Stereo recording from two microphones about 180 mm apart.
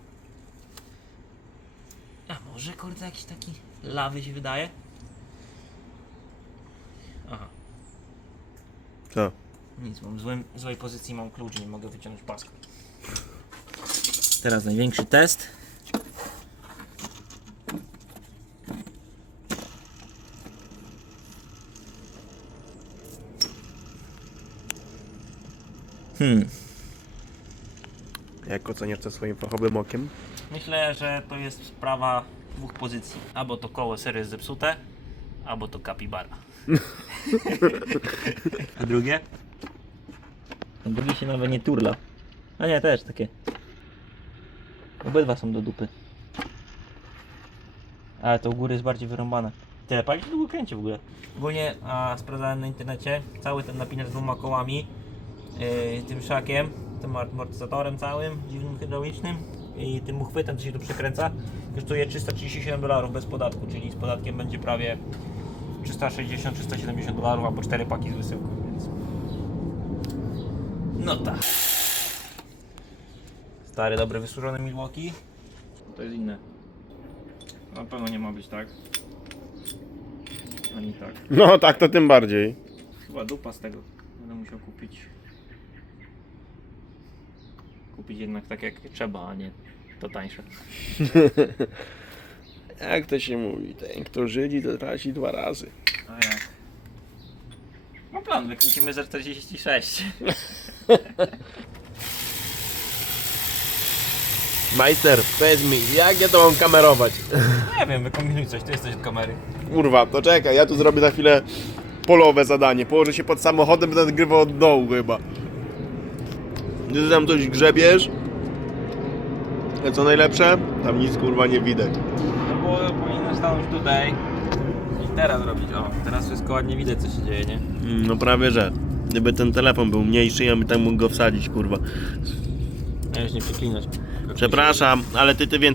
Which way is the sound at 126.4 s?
Centre (ahead or behind).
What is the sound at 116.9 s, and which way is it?
Speech, 5° right (ahead or behind).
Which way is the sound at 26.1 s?
65° right (ahead or behind).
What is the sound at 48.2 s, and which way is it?
Speech, 30° right (ahead or behind).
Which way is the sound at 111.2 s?
5° left (ahead or behind).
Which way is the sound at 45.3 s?
25° right (ahead or behind).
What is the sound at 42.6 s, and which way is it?
Speech, 30° right (ahead or behind).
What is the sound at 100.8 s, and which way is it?
A man's voice, 5° left (ahead or behind).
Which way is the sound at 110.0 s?
15° left (ahead or behind).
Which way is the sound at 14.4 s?
85° right.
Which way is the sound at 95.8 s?
5° left (ahead or behind).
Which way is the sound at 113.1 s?
15° left (ahead or behind).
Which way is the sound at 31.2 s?
10° left (ahead or behind).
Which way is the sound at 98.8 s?
Centre (ahead or behind).